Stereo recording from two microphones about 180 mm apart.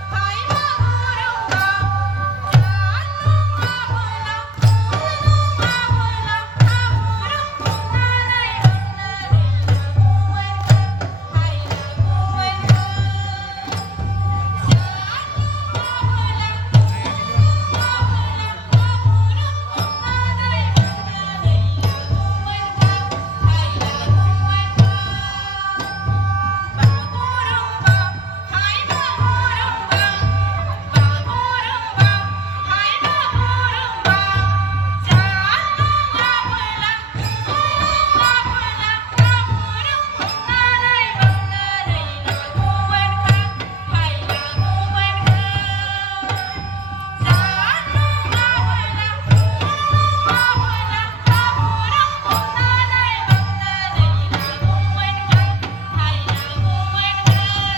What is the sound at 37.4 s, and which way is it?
Music, 90° left.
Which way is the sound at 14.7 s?
25° left (ahead or behind).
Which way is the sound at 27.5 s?
80° left.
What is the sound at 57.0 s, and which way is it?
Music, 35° left (ahead or behind).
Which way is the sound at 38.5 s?
80° left.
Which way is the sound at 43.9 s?
40° left (ahead or behind).